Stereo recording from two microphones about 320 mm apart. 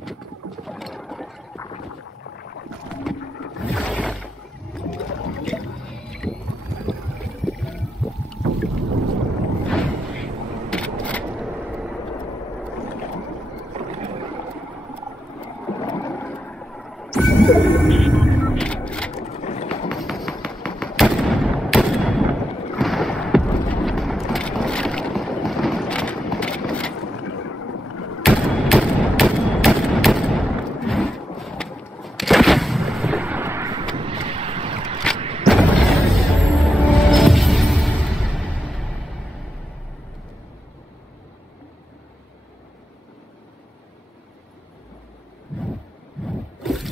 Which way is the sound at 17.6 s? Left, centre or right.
Centre.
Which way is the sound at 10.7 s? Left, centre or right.
Centre.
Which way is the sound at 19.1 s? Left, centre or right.
Left.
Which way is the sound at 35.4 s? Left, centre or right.
Centre.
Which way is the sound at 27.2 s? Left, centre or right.
Left.